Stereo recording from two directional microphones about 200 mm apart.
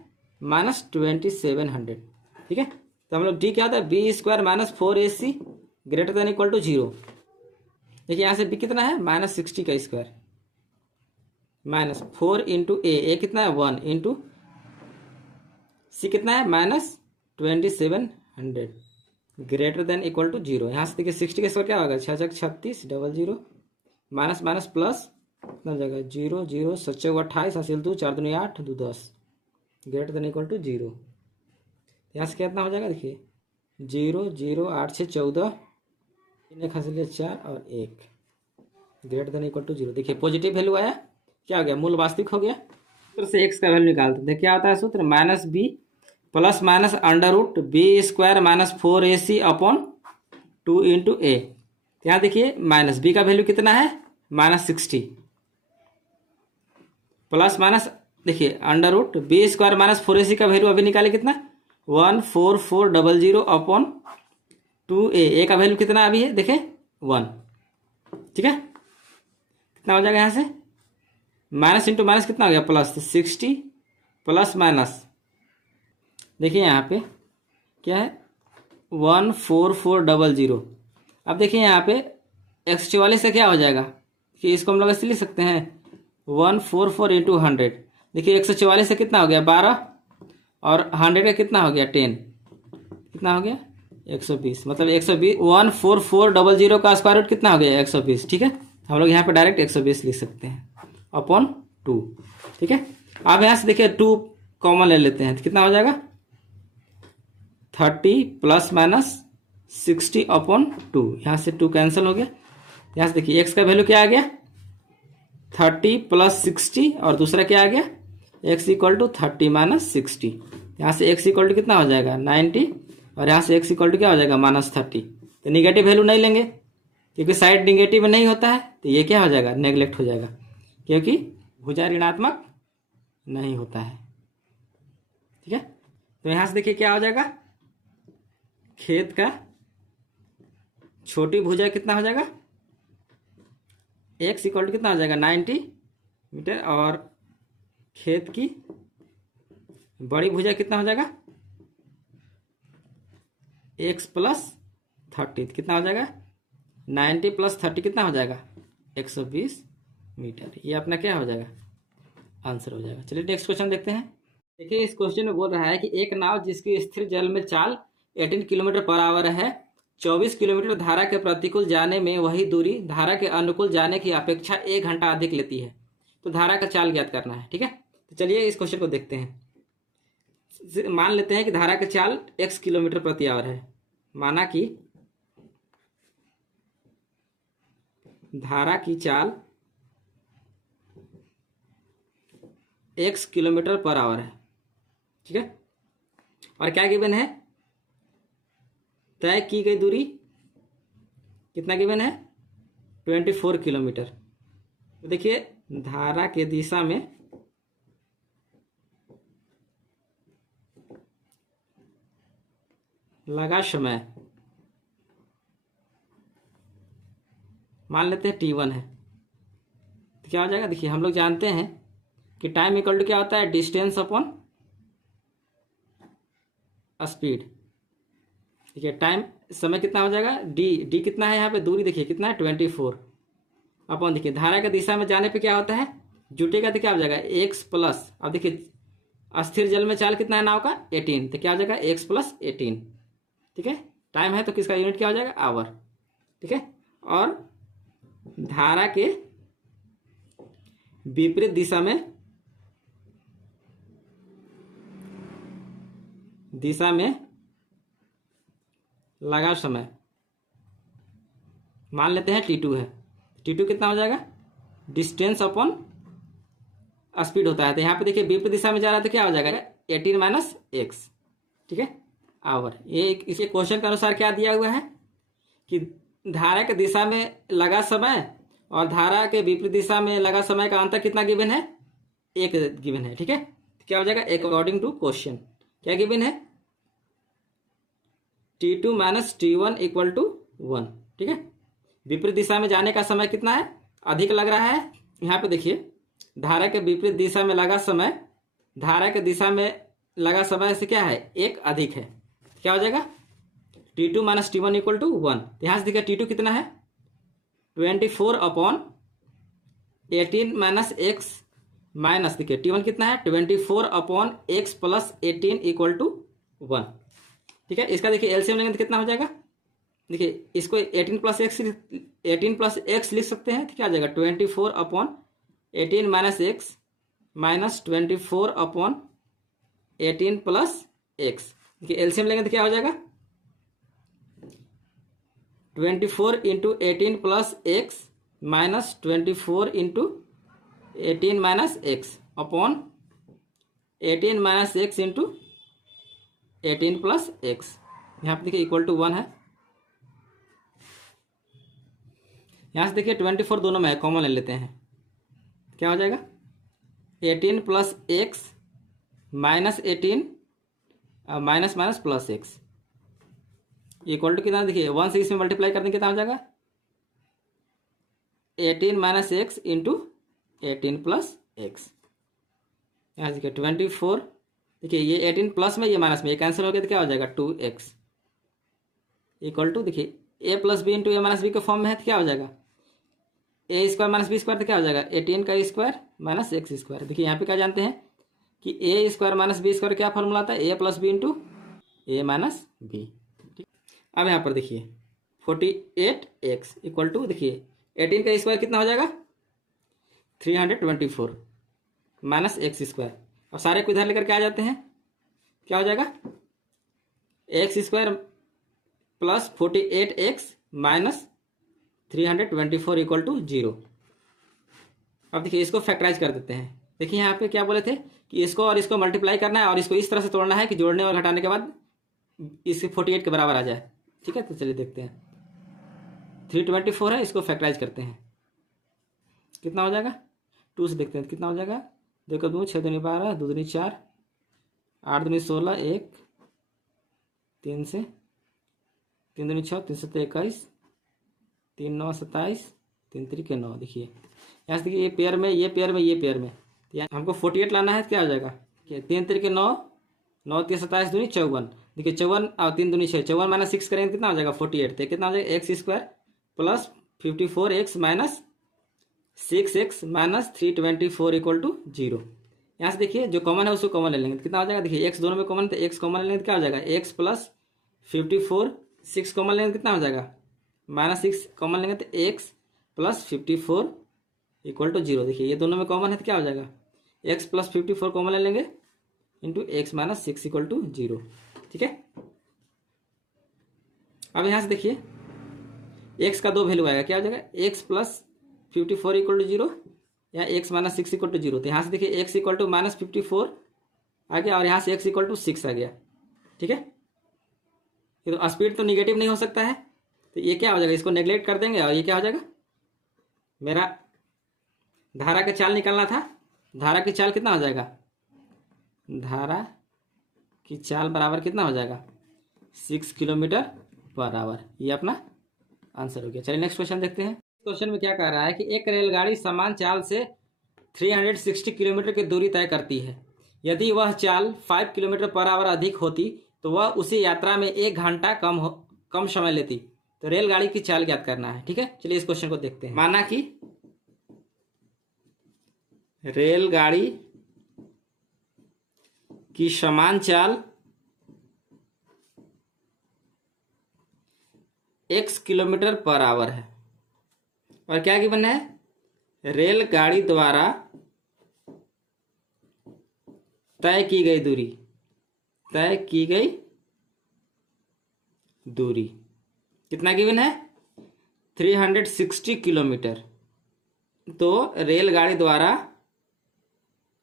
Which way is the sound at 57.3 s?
35° right (ahead or behind).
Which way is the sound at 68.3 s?
35° right (ahead or behind).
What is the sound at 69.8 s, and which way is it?
Speech, 35° right (ahead or behind).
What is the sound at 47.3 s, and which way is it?
Speech, 35° right (ahead or behind).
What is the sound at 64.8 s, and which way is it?
Speech, 35° right (ahead or behind).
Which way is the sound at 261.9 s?
30° right (ahead or behind).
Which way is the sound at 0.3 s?
30° right (ahead or behind).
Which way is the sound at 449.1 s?
25° right (ahead or behind).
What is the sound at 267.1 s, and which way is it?
Speech, 30° right (ahead or behind).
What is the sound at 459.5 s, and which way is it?
Speech, 30° right (ahead or behind).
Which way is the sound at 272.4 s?
30° right (ahead or behind).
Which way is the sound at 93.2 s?
30° right (ahead or behind).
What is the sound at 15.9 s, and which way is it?
Speech, 30° right (ahead or behind).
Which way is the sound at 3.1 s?
35° right (ahead or behind).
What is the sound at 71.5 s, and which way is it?
A man's voice, 35° right (ahead or behind).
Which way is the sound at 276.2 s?
30° right (ahead or behind).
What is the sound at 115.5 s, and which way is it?
Speech, 35° right (ahead or behind).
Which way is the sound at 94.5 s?
30° right (ahead or behind).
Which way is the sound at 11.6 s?
30° right (ahead or behind).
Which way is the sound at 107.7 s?
30° right (ahead or behind).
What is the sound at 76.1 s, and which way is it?
A man's voice, 30° right (ahead or behind).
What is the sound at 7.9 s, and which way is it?
Speech, 30° right (ahead or behind).